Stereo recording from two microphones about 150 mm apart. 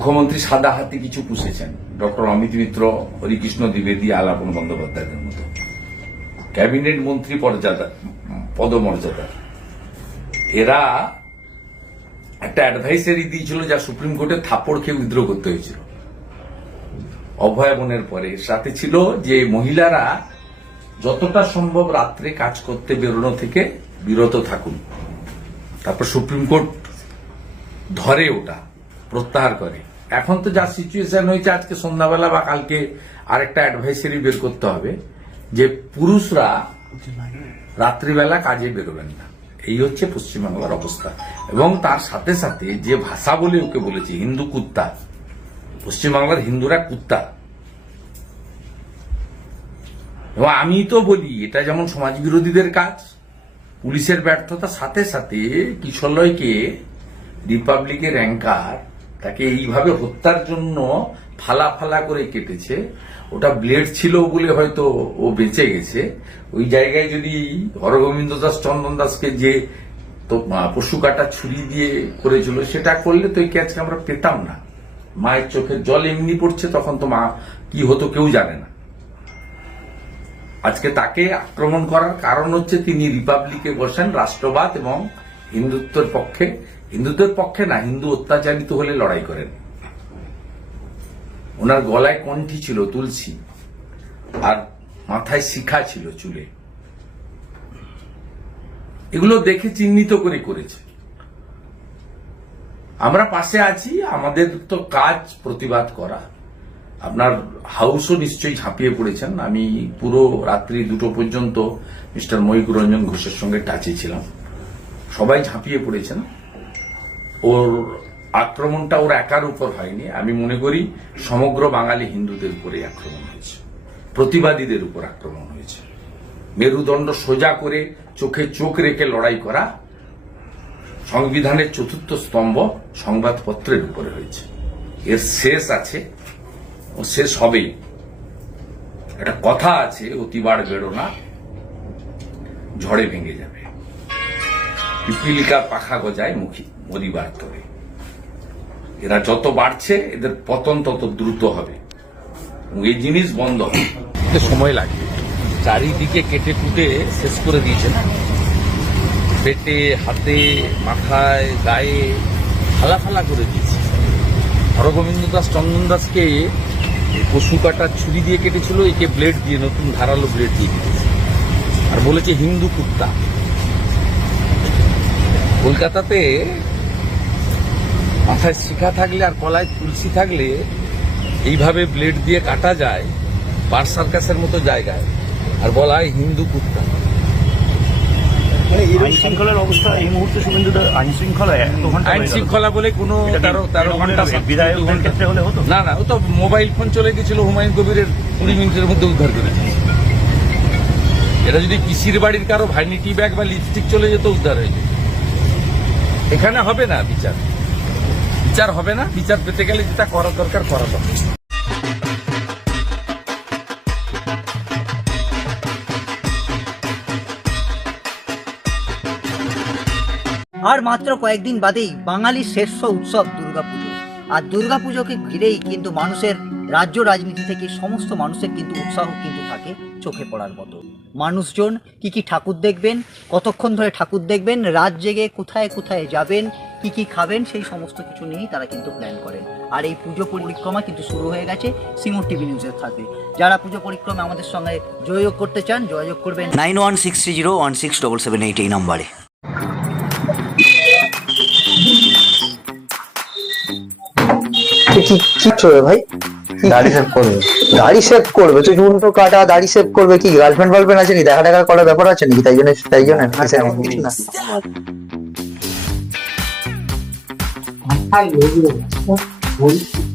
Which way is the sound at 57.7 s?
15° right (ahead or behind).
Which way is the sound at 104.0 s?
10° right (ahead or behind).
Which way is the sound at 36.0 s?
20° right (ahead or behind).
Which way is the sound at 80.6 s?
10° right (ahead or behind).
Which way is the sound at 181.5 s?
Centre (ahead or behind).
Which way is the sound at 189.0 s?
45° left (ahead or behind).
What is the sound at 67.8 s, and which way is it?
Speech, 15° right (ahead or behind).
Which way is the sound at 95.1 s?
5° right (ahead or behind).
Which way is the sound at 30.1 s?
10° right (ahead or behind).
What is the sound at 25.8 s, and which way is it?
A man's voice, 5° right (ahead or behind).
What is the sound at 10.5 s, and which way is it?
Speech, 15° right (ahead or behind).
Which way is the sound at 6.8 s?
10° right (ahead or behind).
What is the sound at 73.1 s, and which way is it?
Speech, 20° right (ahead or behind).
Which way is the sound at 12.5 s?
5° right (ahead or behind).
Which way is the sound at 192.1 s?
5° right (ahead or behind).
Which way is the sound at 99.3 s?
10° right (ahead or behind).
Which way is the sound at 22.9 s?
5° right (ahead or behind).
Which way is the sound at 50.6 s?
10° right (ahead or behind).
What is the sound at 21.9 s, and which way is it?
Speech, 10° right (ahead or behind).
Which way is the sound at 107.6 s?
10° right (ahead or behind).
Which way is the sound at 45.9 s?
10° right (ahead or behind).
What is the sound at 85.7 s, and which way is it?
Speech, 15° right (ahead or behind).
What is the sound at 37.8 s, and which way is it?
A man's voice, 20° right (ahead or behind).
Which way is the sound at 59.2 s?
10° right (ahead or behind).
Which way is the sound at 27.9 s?
Centre (ahead or behind).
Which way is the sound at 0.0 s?
15° right (ahead or behind).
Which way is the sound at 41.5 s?
15° right (ahead or behind).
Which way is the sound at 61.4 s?
10° right (ahead or behind).